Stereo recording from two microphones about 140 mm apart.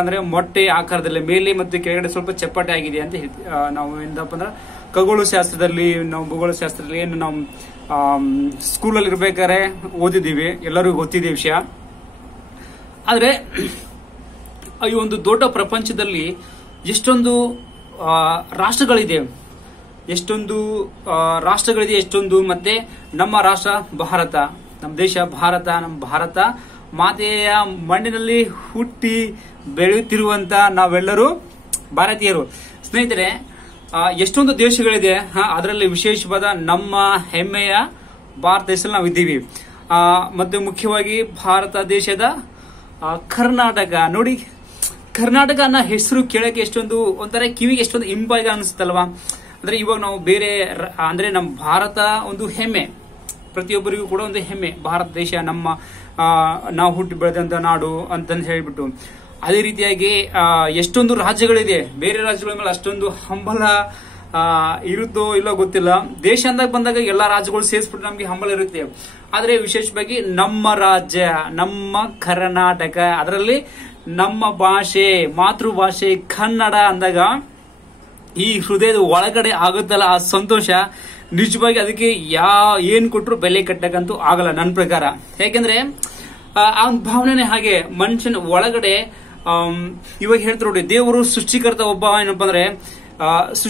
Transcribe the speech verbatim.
ಅಂದ್ರೆ ಮೊಟ್ಟೆ ಆಕಾರದಲ್ಲಿ ಮೇಲೆ ಮತ್ತು ಕೆಳಗಡೆ ಸ್ವಲ್ಪ ಚಪ್ಪಟೆ ಆಗಿದೆ ಅಂತ ನಾವು ಏನಪ್ಪ ಅಂದ್ರೆ ಖಗೋಳ ಶಾಸ್ತ್ರದಲ್ಲಿ ನಾವು ಭೂಗೋಳ ಶಾಸ್ತ್ರದಲ್ಲಿ ಏನು ನಾವು ಸ್ಕೂಲಲ್ಲಿ ಇರ್ಬೇಕಾದ್ರೆ ಓದಿದೀವಿ, ಎಲ್ಲರಿಗೂ ಗೊತ್ತಿದೆ ವಿಷಯ. ಆದ್ರೆ ಈ ಒಂದು ದೊಡ್ಡ ಪ್ರಪಂಚದಲ್ಲಿ ಎಷ್ಟೊಂದು ರಾಷ್ಟ್ರಗಳಿದೆ, ಎಷ್ಟೊಂದು ರಾಷ್ಟ್ರಗಳಿದೆ ಎಷ್ಟೊಂದು ಮತ್ತೆ ನಮ್ಮ ರಾಷ್ಟ್ರ ಭಾರತ, ನಮ್ಮ ದೇಶ ಭಾರತ, ನಮ್ಮ ಭಾರತ ಮಾತೆಯ ಮಣ್ಣಿನಲ್ಲಿ ಹುಟ್ಟಿ ಬೆಳೆಯುತ್ತಿರುವಂತ ನಾವೆಲ್ಲರೂ ಭಾರತೀಯರು. ಸ್ನೇಹಿತರೆ, ಎಷ್ಟೊಂದು ದೇಶಗಳಿದೆ, ಅದರಲ್ಲಿ ವಿಶೇಷವಾದ ನಮ್ಮ ಹೆಮ್ಮೆಯ ಭಾರತ ದೇಶದಲ್ಲಿ ನಾವು ಇದ್ದೀವಿ. ಮತ್ತು ಮುಖ್ಯವಾಗಿ ಭಾರತ ದೇಶದ ಕರ್ನಾಟಕ ನೋಡಿ, ಕರ್ನಾಟಕ ಅನ್ನೋ ಹೆಸರು ಕೇಳಕ್ಕೆ ಎಷ್ಟೊಂದು ಒಂಥರ ಕಿವಿಗೆ ಎಷ್ಟೊಂದು ಇಂಪಾಗಿ ಅನಿಸುತ್ತಲ್ವಾ. ಅಂದ್ರೆ ಇವಾಗ ನಾವು ಬೇರೆ ಅಂದ್ರೆ ನಮ್ಮ ಭಾರತ ಒಂದು ಹೆಮ್ಮೆ, ಪ್ರತಿಯೊಬ್ಬರಿಗೂ ಕೂಡ ಒಂದು ಹೆಮ್ಮೆ ಭಾರತ ದೇಶ, ನಮ್ಮ ನಾವು ಹುಟ್ಟಿ ಬೆಳೆದಂತ ನಾಡು ಅಂತ ಹೇಳ್ಬಿಟ್ಟು. ಅದೇ ರೀತಿಯಾಗಿ ಎಷ್ಟೊಂದು ರಾಜ್ಯಗಳಿದೆ, ಬೇರೆ ರಾಜ್ಯಗಳ ಮೇಲೆ ಅಷ್ಟೊಂದು ಹಂಬಲ ಇರುತ್ತೋ ಇಲ್ಲೋ ಗೊತ್ತಿಲ್ಲ. ದೇಶ ಅಂದಾಗ ಬಂದಾಗ ಎಲ್ಲಾ ರಾಜ್ಯಗಳು ಸೇರಿಸ್ಬಿಟ್ಟು ನಮ್ಗೆ ಹಂಬಲ ಇರುತ್ತೆ. ಆದ್ರೆ ವಿಶೇಷವಾಗಿ ನಮ್ಮ ರಾಜ್ಯ, ನಮ್ಮ ಕರ್ನಾಟಕ, ಅದರಲ್ಲಿ ನಮ್ಮ ಭಾಷೆ, ಮಾತೃಭಾಷೆ ಕನ್ನಡ ಅಂದಾಗ ಈ ಹೃದಯದ ಒಳಗಡೆ ಆಗುತ್ತಲ್ಲ ಆ ಸಂತೋಷ, ನಿಜವಾಗಿ ಅದಕ್ಕೆ ಯಾ ಏನ್ ಕೊಟ್ಟರು ಬೆಲೆ ಕಟ್ಟಕ್ಕಂತೂ ಆಗಲ್ಲ ನನ್ನ ಪ್ರಕಾರ. ಯಾಕೆಂದ್ರೆ ಆ ಭಾವನೆ ಹಾಗೆ ಮನುಷ್ಯನ ಒಳಗಡೆ ಇವಾಗ ಹೇಳ್ತಾರೆ ನೋಡಿ, ದೇವರು ಸೃಷ್ಟಿಕರ್ತ ಒಬ್ಬ ಏನಪ್ಪಾ ಅಂದ್ರೆ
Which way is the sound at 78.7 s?
10° right (ahead or behind).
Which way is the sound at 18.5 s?
10° right (ahead or behind).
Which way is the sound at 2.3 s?
5° right (ahead or behind).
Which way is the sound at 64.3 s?
5° right (ahead or behind).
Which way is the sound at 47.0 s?
10° left (ahead or behind).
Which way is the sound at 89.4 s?
5° right (ahead or behind).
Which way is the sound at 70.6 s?
10° right (ahead or behind).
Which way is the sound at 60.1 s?
5° right (ahead or behind).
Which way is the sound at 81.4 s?
10° right (ahead or behind).